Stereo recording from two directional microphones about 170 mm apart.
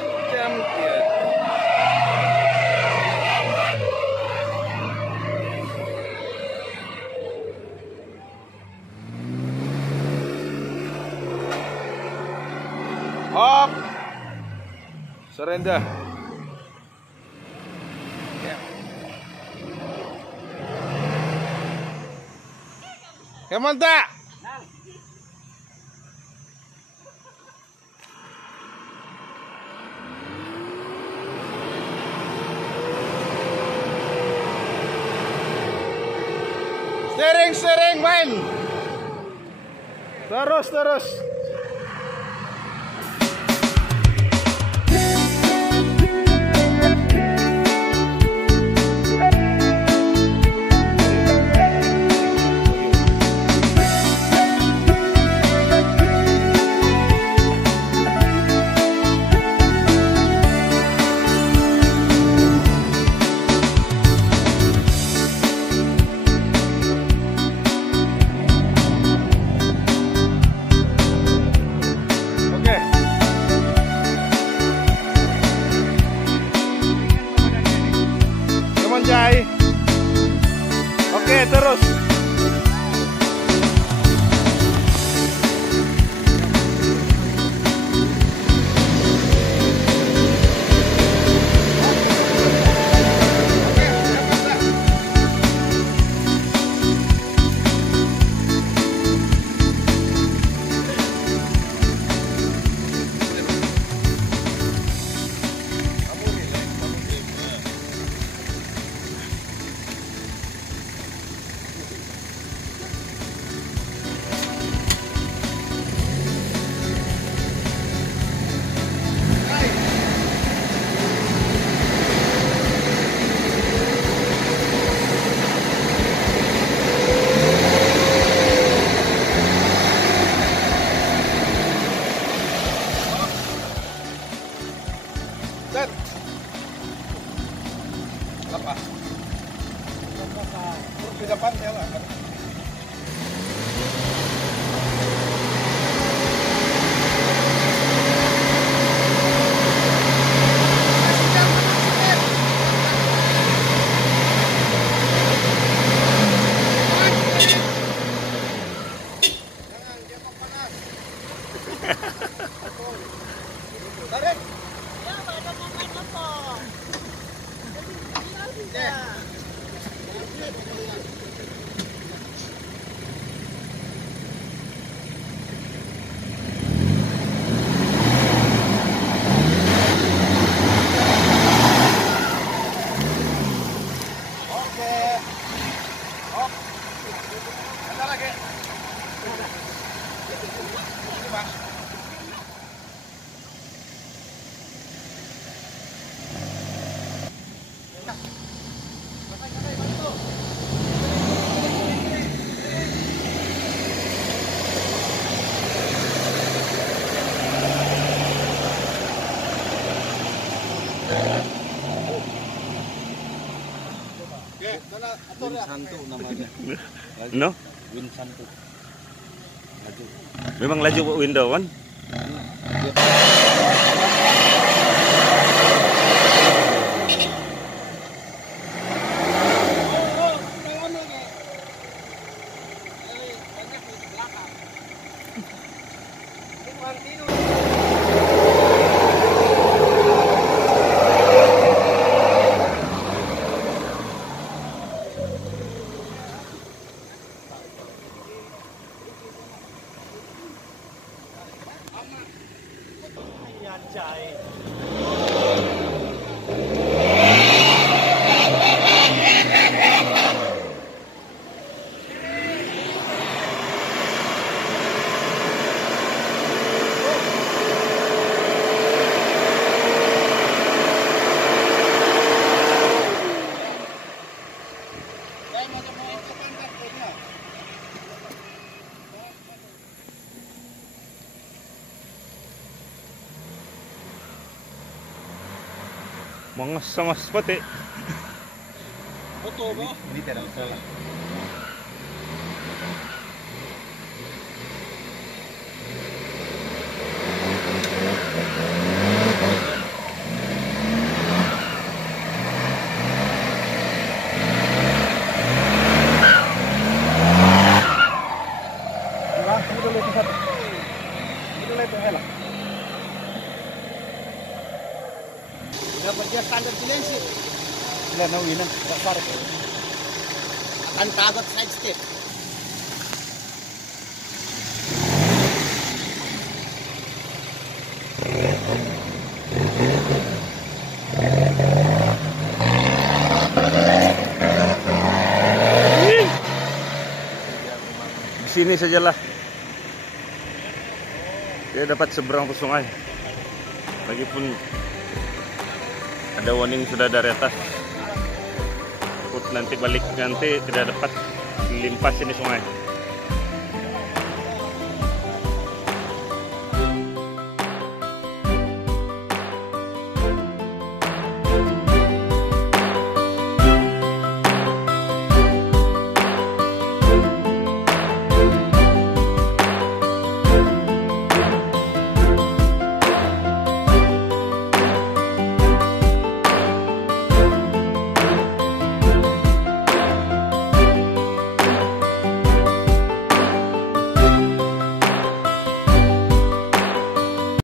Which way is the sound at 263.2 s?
Centre (ahead or behind).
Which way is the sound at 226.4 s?
10° right (ahead or behind).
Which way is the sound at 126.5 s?
Centre (ahead or behind).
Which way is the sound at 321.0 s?
30° left (ahead or behind).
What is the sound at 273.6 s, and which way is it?
Vehicle, 10° right (ahead or behind).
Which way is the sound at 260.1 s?
25° right (ahead or behind).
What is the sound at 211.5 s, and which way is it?
Vehicle, 45° right (ahead or behind).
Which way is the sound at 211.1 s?
30° right (ahead or behind).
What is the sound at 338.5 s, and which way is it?
Speech, 20° left (ahead or behind).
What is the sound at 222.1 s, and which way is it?
Wild animals, 5° left (ahead or behind).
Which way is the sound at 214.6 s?
40° left (ahead or behind).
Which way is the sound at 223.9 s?
10° left (ahead or behind).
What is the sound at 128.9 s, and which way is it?
Vehicle, 75° right (ahead or behind).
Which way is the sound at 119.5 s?
75° right (ahead or behind).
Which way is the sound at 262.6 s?
40° left (ahead or behind).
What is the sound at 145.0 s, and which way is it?
Vehicle, centre (ahead or behind).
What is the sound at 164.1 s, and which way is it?
Speech, 70° right (ahead or behind).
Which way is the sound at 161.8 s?
5° left (ahead or behind).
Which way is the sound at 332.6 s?
30° right (ahead or behind).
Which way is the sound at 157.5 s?
Centre (ahead or behind).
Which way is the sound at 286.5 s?
10° right (ahead or behind).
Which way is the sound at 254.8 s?
35° right (ahead or behind).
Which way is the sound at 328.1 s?
45° right (ahead or behind).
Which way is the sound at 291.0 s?
Centre (ahead or behind).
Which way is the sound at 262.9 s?
20° left (ahead or behind).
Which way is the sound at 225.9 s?
5° left (ahead or behind).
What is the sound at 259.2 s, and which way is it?
Music, 65° right (ahead or behind).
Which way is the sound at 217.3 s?
10° right (ahead or behind).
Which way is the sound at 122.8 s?
70° right (ahead or behind).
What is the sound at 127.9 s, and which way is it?
Vacuum cleaner, 75° right (ahead or behind).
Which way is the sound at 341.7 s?
20° left (ahead or behind).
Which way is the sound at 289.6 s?
35° right (ahead or behind).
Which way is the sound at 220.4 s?
Centre (ahead or behind).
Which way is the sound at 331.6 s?
45° right (ahead or behind).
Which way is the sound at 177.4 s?
10° left (ahead or behind).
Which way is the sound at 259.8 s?
40° right (ahead or behind).